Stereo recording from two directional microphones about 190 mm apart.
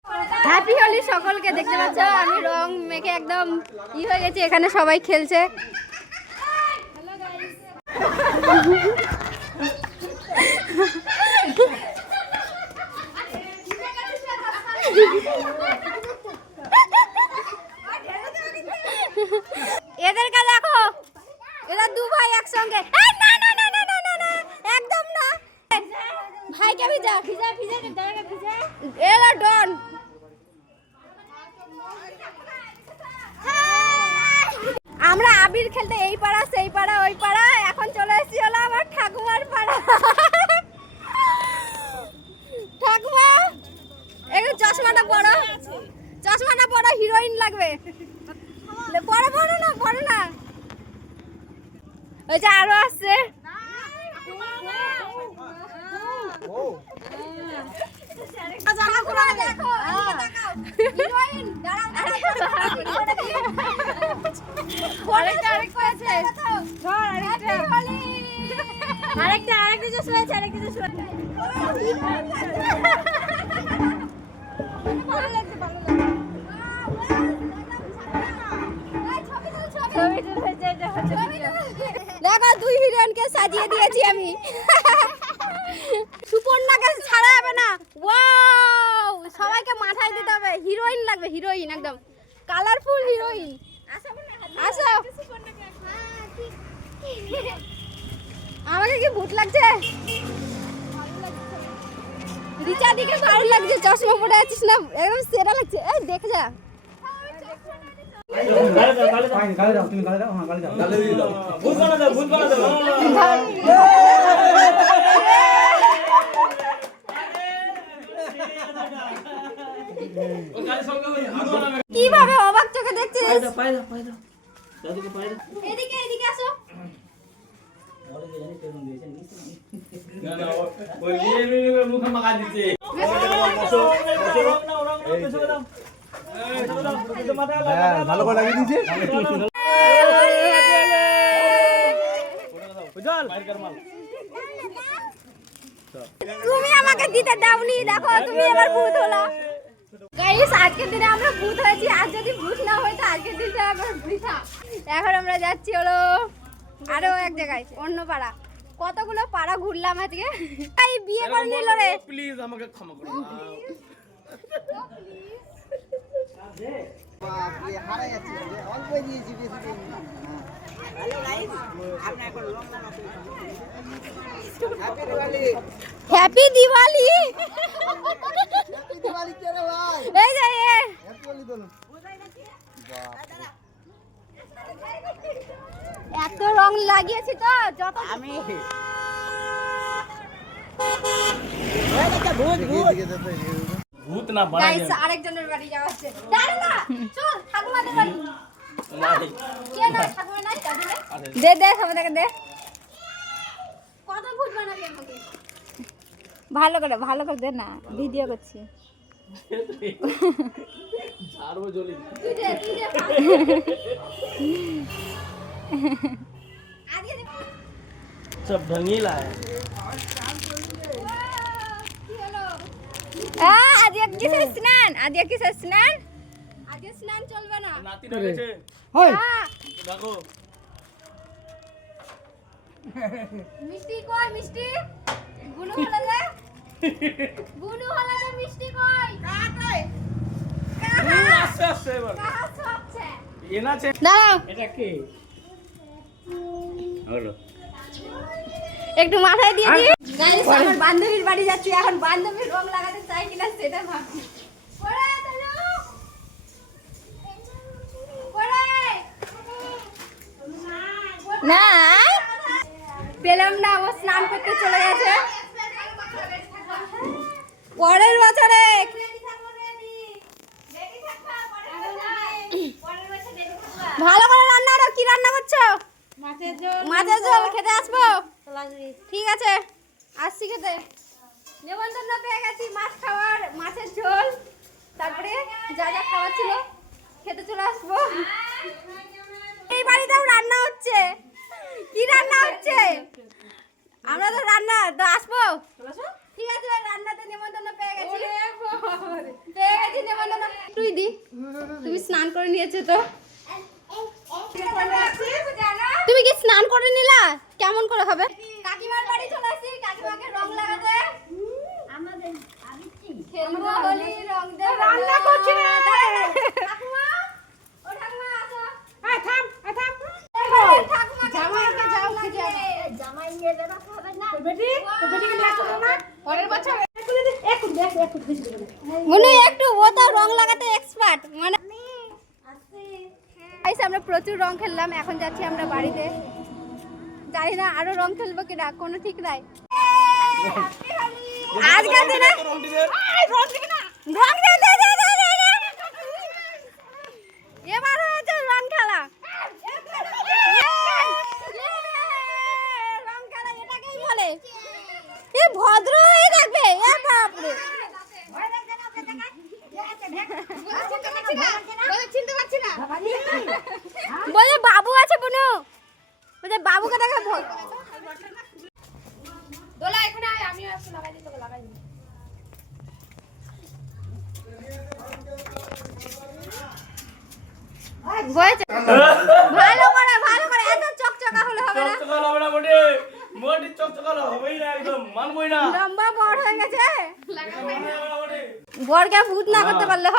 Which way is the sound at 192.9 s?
Centre (ahead or behind).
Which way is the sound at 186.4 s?
5° left (ahead or behind).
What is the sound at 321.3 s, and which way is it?
Chatter, 15° right (ahead or behind).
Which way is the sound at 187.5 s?
5° left (ahead or behind).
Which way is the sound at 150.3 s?
10° right (ahead or behind).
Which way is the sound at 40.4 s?
15° right (ahead or behind).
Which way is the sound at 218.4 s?
5° left (ahead or behind).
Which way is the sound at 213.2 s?
20° right (ahead or behind).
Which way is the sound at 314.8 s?
15° right (ahead or behind).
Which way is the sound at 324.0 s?
20° right (ahead or behind).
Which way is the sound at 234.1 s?
10° right (ahead or behind).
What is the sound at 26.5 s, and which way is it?
Speech, 25° right (ahead or behind).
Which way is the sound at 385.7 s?
15° right (ahead or behind).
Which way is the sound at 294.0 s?
25° left (ahead or behind).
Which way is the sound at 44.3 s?
40° right (ahead or behind).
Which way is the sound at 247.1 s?
70° right (ahead or behind).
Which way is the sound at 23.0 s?
Centre (ahead or behind).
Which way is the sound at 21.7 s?
15° right (ahead or behind).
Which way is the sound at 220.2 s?
55° left (ahead or behind).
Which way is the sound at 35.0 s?
10° right (ahead or behind).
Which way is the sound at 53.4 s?
5° left (ahead or behind).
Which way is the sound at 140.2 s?
55° left (ahead or behind).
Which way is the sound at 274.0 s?
25° right (ahead or behind).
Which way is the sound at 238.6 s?
15° right (ahead or behind).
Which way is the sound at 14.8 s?
30° right (ahead or behind).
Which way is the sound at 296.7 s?
10° right (ahead or behind).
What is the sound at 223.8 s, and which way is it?
Speech, 30° right (ahead or behind).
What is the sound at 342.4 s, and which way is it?
A child's voice, 20° right (ahead or behind).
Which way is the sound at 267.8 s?
35° right (ahead or behind).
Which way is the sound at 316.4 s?
10° right (ahead or behind).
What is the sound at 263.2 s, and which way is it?
A child's voice, 10° right (ahead or behind).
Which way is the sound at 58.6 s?
10° right (ahead or behind).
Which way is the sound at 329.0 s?
30° right (ahead or behind).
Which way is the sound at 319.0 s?
Centre (ahead or behind).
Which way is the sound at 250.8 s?
15° right (ahead or behind).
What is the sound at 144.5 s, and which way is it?
Children playing, 25° left (ahead or behind).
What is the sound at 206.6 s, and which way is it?
A woman's voice, 10° right (ahead or behind).